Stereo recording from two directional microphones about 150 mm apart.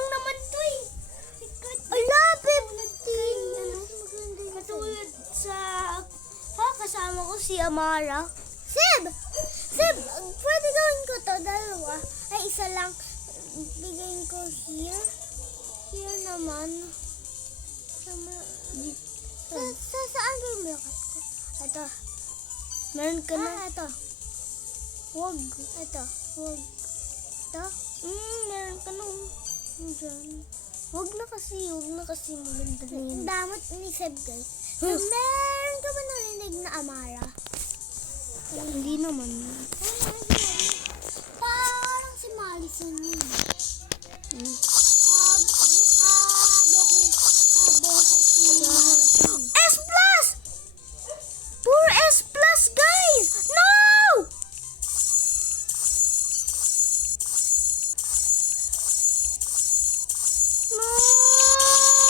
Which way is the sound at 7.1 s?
10° right (ahead or behind).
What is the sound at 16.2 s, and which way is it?
A child's voice, 10° right (ahead or behind).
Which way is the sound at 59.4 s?
55° left (ahead or behind).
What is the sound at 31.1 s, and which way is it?
Music, 10° left (ahead or behind).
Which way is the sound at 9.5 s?
15° right (ahead or behind).